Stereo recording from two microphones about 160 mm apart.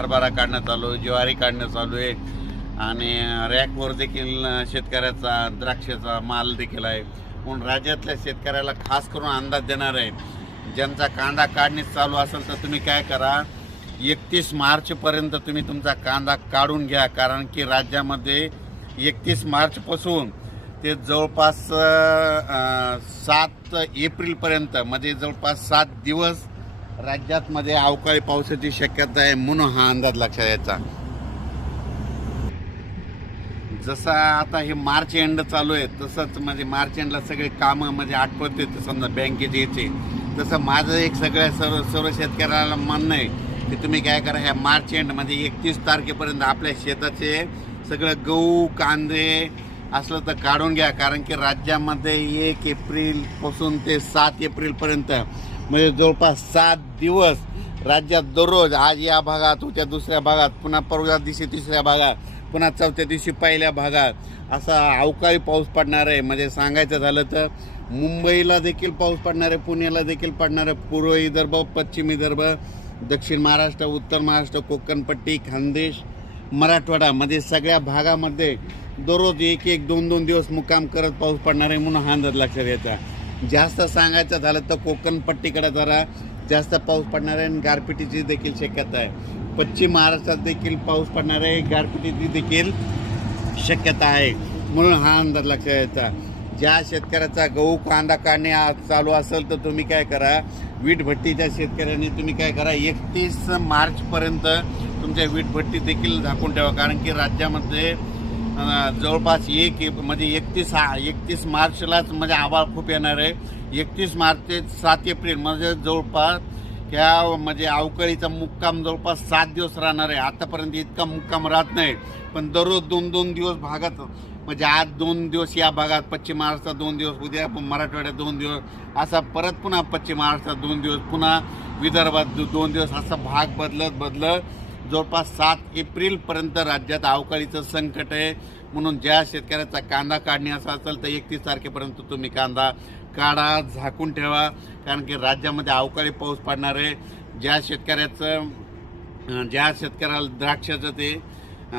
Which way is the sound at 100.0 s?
60° left (ahead or behind).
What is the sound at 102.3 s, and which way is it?
Speech, 50° left (ahead or behind).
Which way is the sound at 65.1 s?
40° left (ahead or behind).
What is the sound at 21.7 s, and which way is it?
Mantra, 15° right (ahead or behind).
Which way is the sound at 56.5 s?
45° left (ahead or behind).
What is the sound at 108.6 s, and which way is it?
A man's voice, 5° right (ahead or behind).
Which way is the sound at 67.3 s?
65° left (ahead or behind).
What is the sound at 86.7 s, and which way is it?
Speech, 65° left (ahead or behind).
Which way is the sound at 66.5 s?
60° left (ahead or behind).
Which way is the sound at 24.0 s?
25° right (ahead or behind).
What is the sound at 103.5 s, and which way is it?
Speech, 15° left (ahead or behind).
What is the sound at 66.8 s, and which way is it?
Speech, 40° left (ahead or behind).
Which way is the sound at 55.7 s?
55° left (ahead or behind).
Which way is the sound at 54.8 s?
45° left (ahead or behind).